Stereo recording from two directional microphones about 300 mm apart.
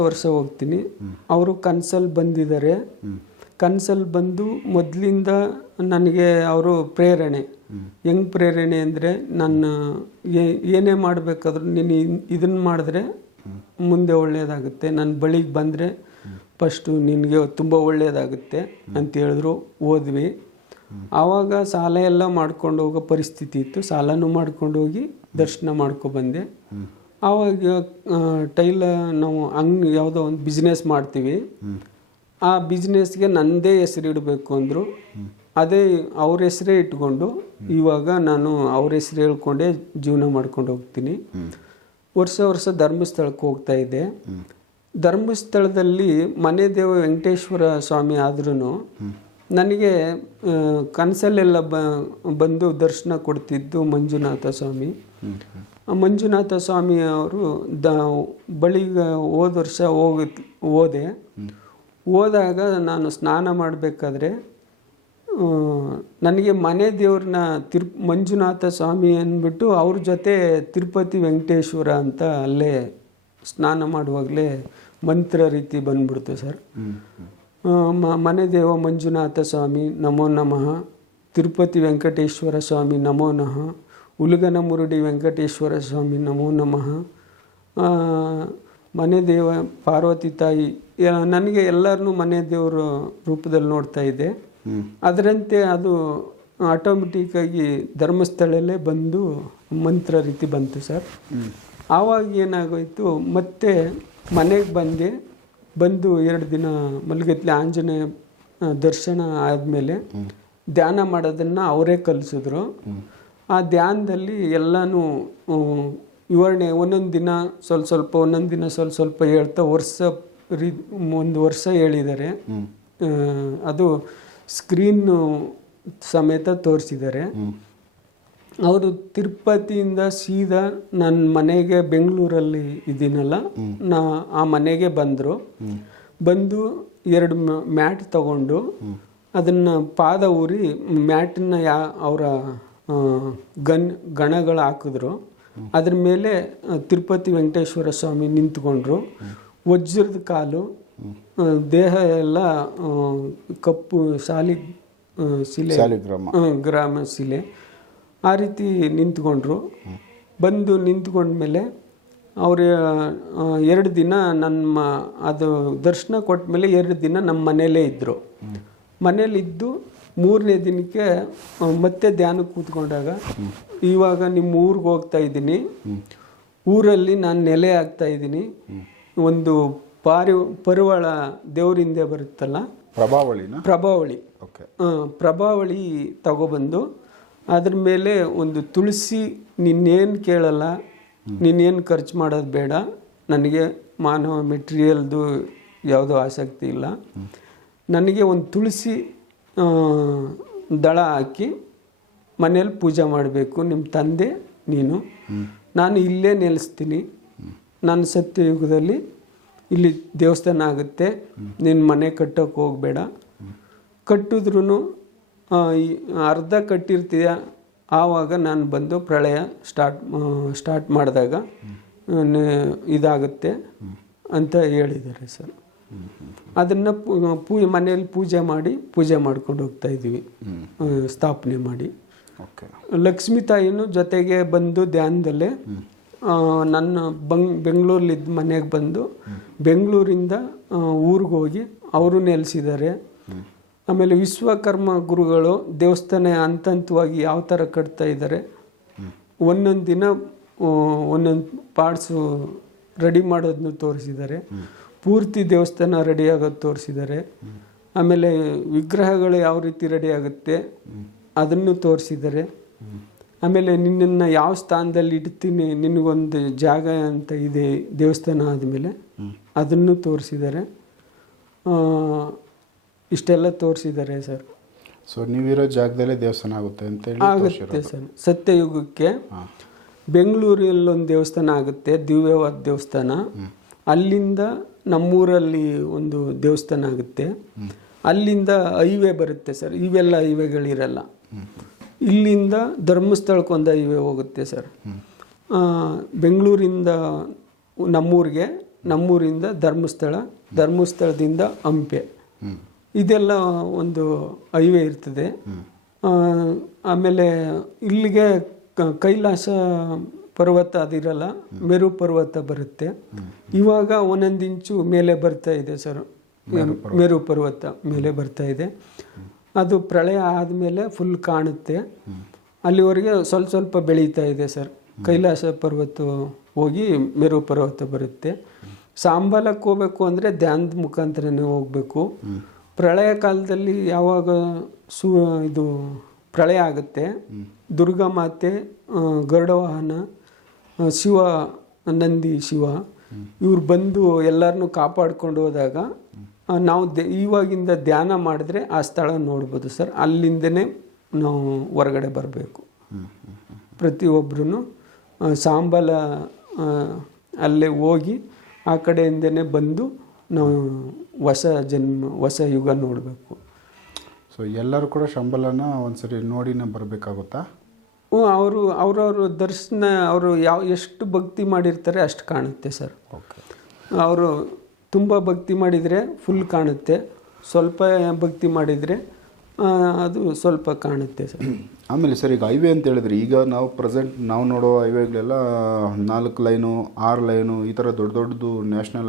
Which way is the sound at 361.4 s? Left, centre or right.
Centre.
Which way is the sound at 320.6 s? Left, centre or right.
Centre.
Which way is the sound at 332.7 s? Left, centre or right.
Centre.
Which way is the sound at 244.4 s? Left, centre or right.
Centre.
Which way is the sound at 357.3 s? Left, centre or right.
Centre.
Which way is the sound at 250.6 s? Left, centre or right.
Centre.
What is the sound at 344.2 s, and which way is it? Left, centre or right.
A man's voice, centre.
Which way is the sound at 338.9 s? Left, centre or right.
Centre.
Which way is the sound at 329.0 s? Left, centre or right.
Centre.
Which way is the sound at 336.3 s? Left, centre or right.
Centre.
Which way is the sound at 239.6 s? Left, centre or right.
Centre.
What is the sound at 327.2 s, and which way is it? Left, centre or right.
Speech, centre.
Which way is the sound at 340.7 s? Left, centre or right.
Centre.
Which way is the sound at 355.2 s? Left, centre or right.
Centre.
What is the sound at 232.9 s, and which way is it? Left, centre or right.
Speech, centre.